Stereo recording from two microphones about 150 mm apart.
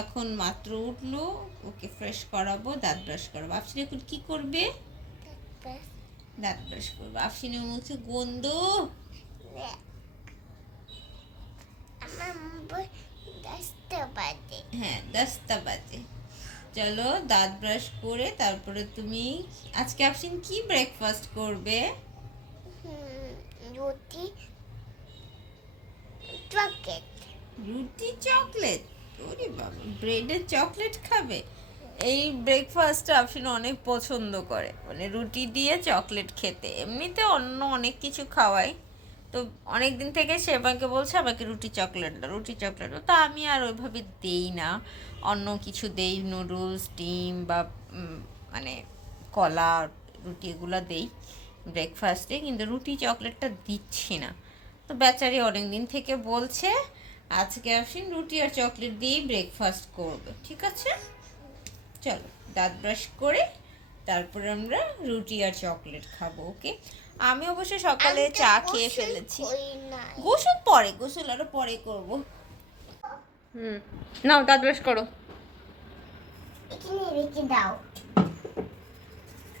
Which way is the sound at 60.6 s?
40° right (ahead or behind).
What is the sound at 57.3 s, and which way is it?
A woman's voice, 35° right (ahead or behind).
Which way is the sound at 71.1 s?
30° right (ahead or behind).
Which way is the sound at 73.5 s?
15° right (ahead or behind).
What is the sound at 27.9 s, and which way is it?
A woman's voice, 60° right (ahead or behind).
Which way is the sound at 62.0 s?
35° right (ahead or behind).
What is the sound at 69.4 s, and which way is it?
A child's voice, 60° left (ahead or behind).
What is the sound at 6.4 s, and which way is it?
Speech, 55° right (ahead or behind).